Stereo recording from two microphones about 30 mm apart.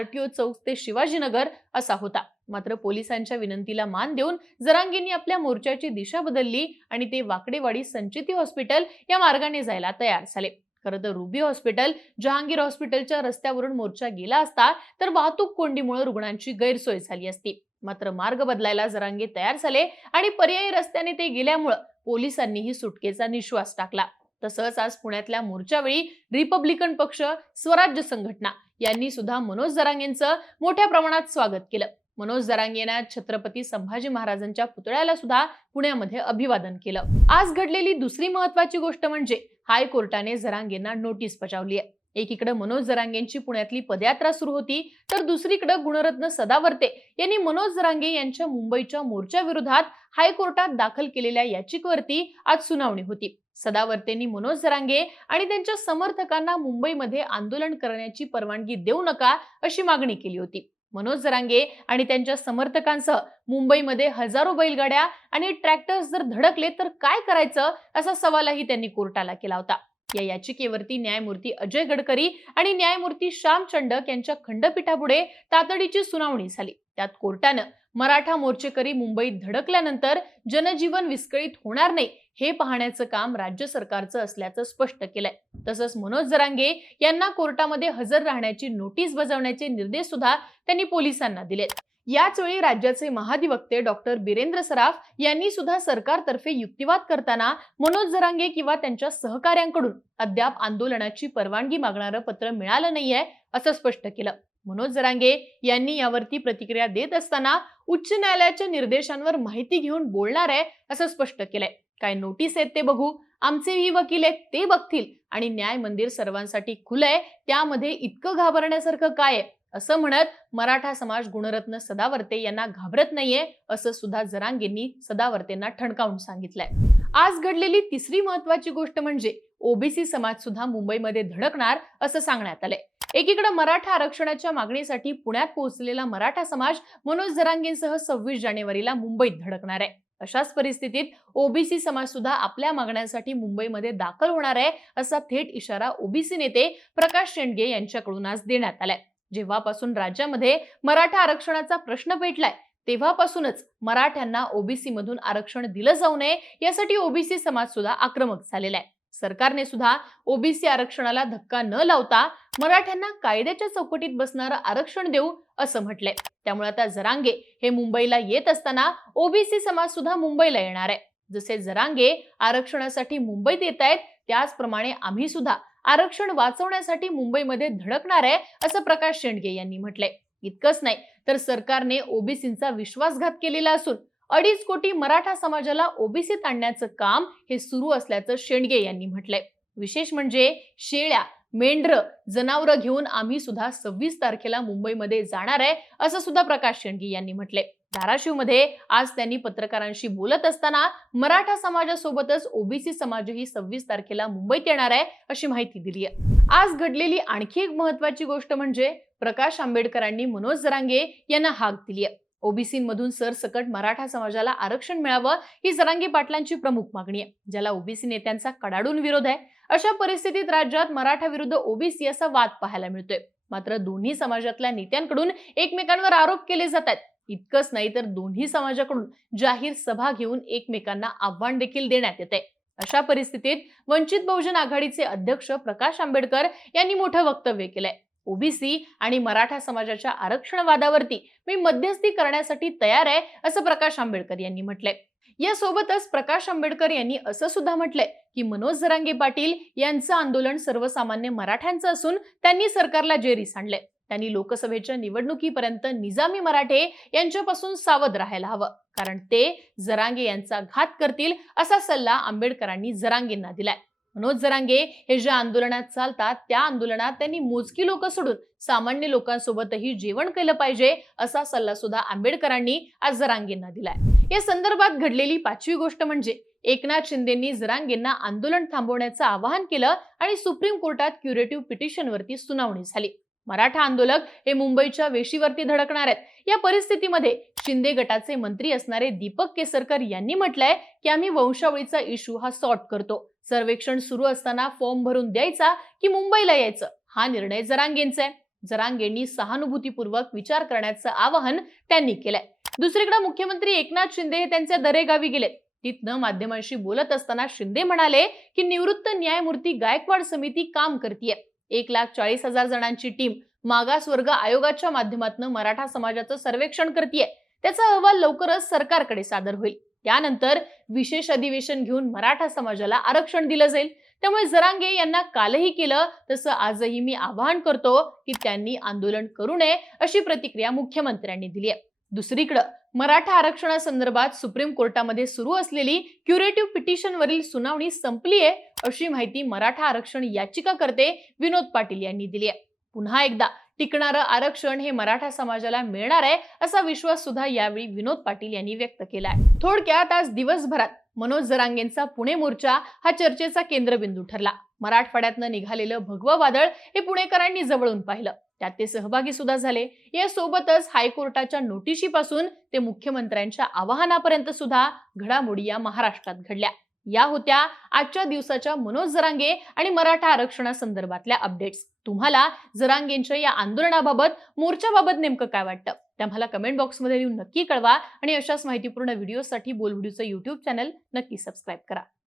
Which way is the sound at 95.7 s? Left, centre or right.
Left.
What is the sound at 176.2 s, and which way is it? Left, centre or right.
A woman's voice, left.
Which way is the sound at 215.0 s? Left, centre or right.
Centre.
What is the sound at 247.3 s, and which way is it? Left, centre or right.
A woman's voice, left.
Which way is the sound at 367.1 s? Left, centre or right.
Left.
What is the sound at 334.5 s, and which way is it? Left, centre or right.
A woman's voice, centre.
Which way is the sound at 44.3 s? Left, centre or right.
Left.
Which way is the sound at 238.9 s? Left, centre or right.
Centre.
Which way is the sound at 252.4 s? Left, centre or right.
Left.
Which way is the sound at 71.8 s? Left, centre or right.
Left.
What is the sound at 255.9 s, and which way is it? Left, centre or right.
A woman's voice, left.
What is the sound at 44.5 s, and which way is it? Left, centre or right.
A woman's voice, centre.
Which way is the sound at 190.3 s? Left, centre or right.
Left.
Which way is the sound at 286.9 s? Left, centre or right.
Left.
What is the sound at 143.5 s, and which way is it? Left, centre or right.
A woman's voice, centre.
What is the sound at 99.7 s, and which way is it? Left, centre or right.
A woman's voice, left.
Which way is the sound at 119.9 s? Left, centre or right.
Left.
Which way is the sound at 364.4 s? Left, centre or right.
Left.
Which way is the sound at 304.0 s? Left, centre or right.
Left.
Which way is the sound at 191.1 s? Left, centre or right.
Centre.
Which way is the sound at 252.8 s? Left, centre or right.
Centre.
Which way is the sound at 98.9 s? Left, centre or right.
Left.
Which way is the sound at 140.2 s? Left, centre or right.
Left.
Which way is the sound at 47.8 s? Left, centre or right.
Left.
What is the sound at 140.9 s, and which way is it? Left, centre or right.
A woman's voice, centre.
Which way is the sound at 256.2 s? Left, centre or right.
Centre.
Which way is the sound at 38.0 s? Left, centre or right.
Left.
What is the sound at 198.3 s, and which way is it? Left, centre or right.
A woman's voice, centre.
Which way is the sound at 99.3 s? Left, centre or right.
Left.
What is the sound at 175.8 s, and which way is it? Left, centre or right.
Speech, left.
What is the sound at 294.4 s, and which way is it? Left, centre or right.
A woman's voice, left.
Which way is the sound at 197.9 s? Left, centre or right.
Centre.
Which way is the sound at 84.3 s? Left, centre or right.
Left.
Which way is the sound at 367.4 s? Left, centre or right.
Centre.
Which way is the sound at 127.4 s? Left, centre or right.
Centre.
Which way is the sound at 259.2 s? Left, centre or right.
Centre.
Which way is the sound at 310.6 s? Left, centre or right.
Centre.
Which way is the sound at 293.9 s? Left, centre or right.
Left.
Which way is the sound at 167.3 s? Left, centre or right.
Centre.